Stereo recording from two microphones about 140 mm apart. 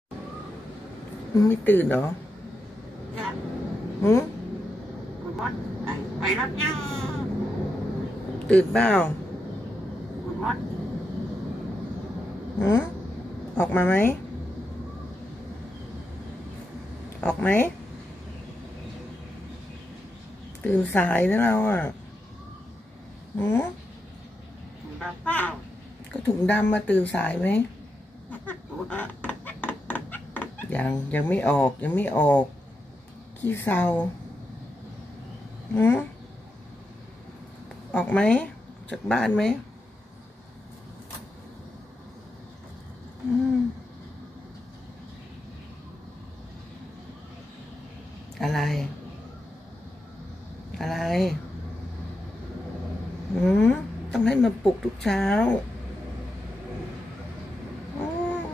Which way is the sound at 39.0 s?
5° left (ahead or behind).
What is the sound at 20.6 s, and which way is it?
A woman's voice, 15° left (ahead or behind).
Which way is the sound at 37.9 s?
10° left (ahead or behind).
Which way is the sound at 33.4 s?
15° left (ahead or behind).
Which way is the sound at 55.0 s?
5° left (ahead or behind).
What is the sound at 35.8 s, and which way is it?
A woman's voice, 15° left (ahead or behind).